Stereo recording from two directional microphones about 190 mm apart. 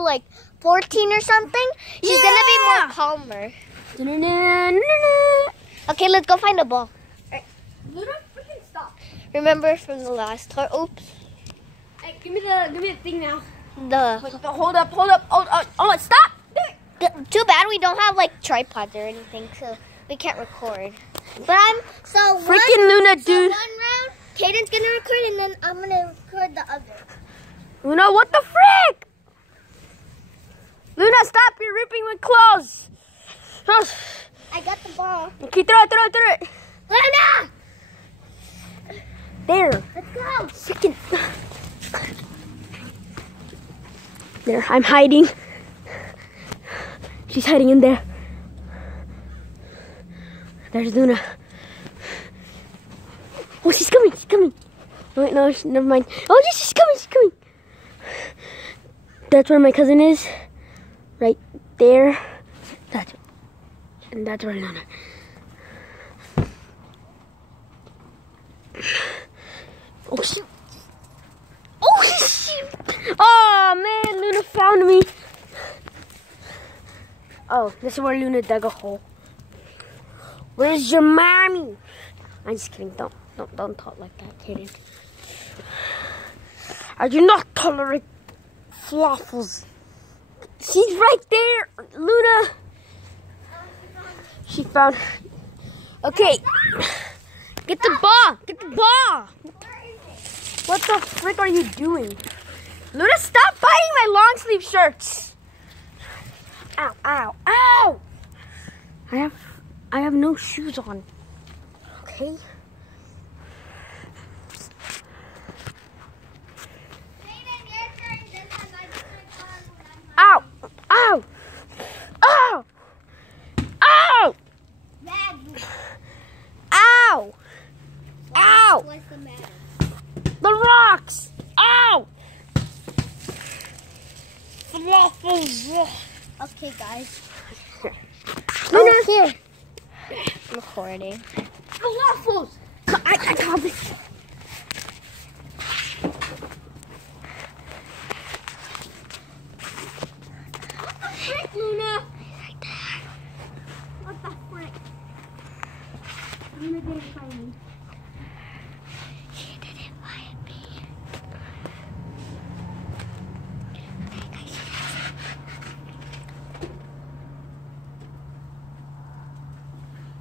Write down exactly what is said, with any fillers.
like fourteen or something, she's yeah. gonna be more calmer. Okay, let's go find a ball. Hey, Luna, freaking stop. Remember from the last tour? Oops. Hey, give me the give me the thing now. The, Wait, the hold up, hold up, hold up, oh, stop! Too bad we don't have like tripods or anything, so we can't record. But I'm so freaking one, Luna, dude. So one round, Caden's gonna record, and then I'm gonna record the other. Luna, what the frick? Luna, stop! You're ripping with clothes. I got the ball. Okay, throw it, throw it, throw it. Luna! There. Let's go. Freaking. There, I'm hiding. She's hiding in there. There's Luna. Oh, she's coming, she's coming. Oh, wait, no, never mind. Oh, she's coming, she's coming. That's where my cousin is. Right there. That's, and that's where Luna. Oh, shoot. Oh, shoot. Oh, man, Luna found me. Oh, this is where Luna dug a hole. Where's your mommy? I'm just kidding. Don't, don't, don't talk like that, kidding. I do not tolerate fluffles. She's right there, Luna. She found. Okay, get the ball. Get the ball. What the frick are you doing, Luna? Stop biting my long sleeve shirts. Ow, ow, ow! I have, I have no shoes on. Okay. Ow! Ow! Ow! Ow! Ow! Ow! What's the matter? The rocks! Ow! Fluffles! Okay, guys. No, no, here. I'm recording. The waffles! I, I caught this. What the frick, Luna? Like that. What the frick? Luna didn't find me. She didn't find me.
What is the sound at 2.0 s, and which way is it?
A child's voice, 20° right (ahead or behind).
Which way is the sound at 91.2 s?
30° left (ahead or behind).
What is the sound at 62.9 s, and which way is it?
Speech, 15° left (ahead or behind).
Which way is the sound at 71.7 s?
25° right (ahead or behind).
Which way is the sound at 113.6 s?
5° left (ahead or behind).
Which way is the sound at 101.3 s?
5° left (ahead or behind).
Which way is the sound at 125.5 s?
15° left (ahead or behind).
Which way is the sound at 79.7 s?
10° left (ahead or behind).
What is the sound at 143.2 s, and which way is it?
Speech, 60° right (ahead or behind).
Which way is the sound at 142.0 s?
50° left (ahead or behind).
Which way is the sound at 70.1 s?
25° right (ahead or behind).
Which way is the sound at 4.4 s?
5° right (ahead or behind).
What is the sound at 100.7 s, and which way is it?
Speech, 20° left (ahead or behind).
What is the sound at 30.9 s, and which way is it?
Speech, 15° left (ahead or behind).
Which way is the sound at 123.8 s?
5° right (ahead or behind).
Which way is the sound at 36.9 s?
30° right (ahead or behind).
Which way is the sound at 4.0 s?
30° right (ahead or behind).